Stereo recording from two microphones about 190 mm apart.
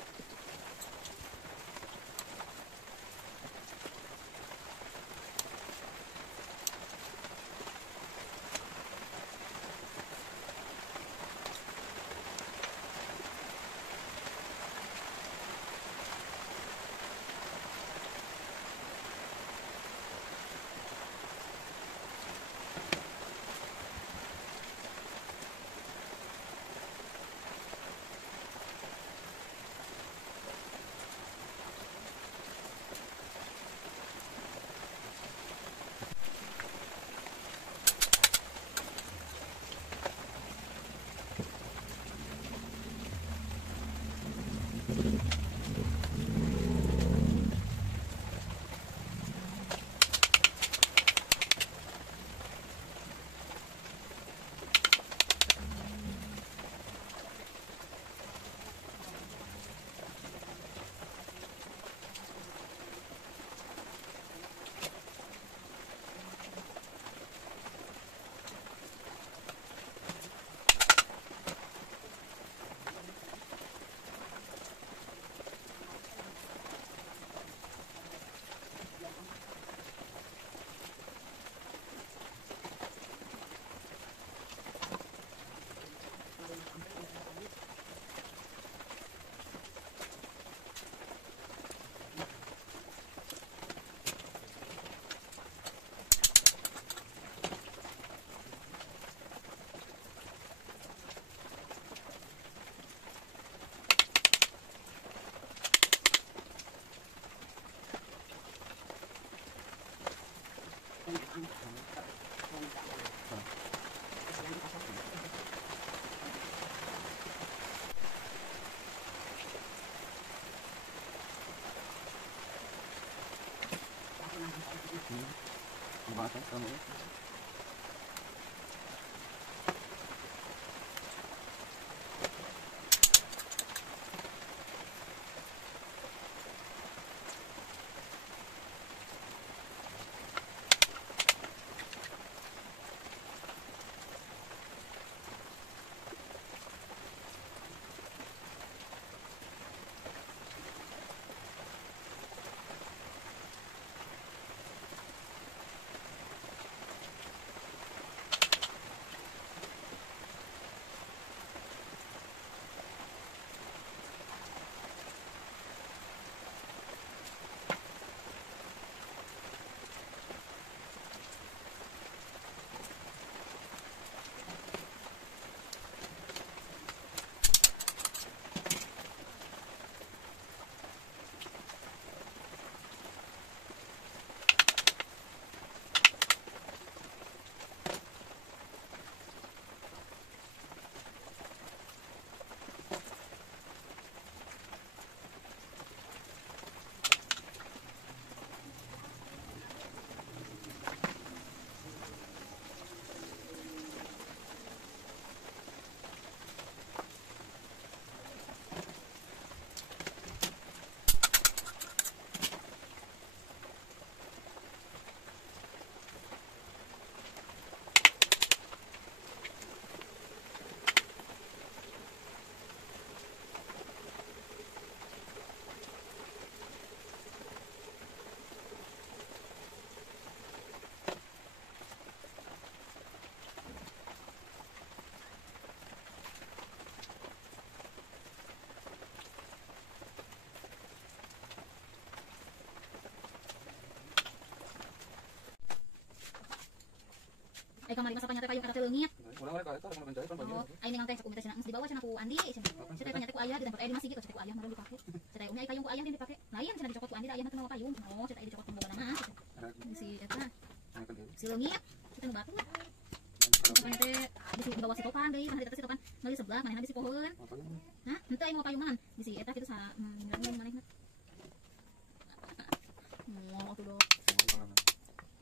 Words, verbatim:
Ay kamari masa panya teh kayung kata leungit. Urang rek eta rek mencari kan bagian. Ai ningang teh sakumaha cenah dibawa cenah ku Andi cenah. Cenah panya teh ku ayah di tempat aya di masjid cenah ku ayah meureun dipake. Cenah aya kayung ku ayah di dipake. Lain cenah dicokot ku Andi aya mah payung. Oh cenah aya dicokot ku boga mah. Si eta. Si leungit kita nu batu. Panya teh di bawah si topan deui, mah di si topan meuli sebelah manehna di si pohon. Hah? Henteu aya mau payung mah di si eta kitu sa minum manehna. Oh tuh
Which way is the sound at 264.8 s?
65° left (ahead or behind).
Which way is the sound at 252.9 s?
70° left (ahead or behind).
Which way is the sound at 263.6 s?
15° left (ahead or behind).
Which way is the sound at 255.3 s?
70° left (ahead or behind).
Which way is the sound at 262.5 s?
70° left (ahead or behind).